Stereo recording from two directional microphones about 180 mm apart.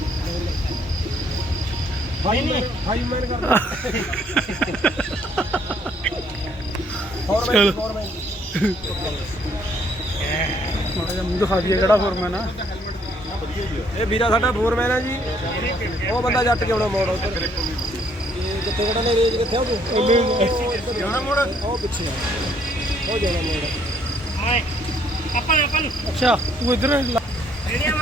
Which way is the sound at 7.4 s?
Centre (ahead or behind).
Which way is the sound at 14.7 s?
10° left (ahead or behind).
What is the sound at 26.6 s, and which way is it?
Insect, 15° right (ahead or behind).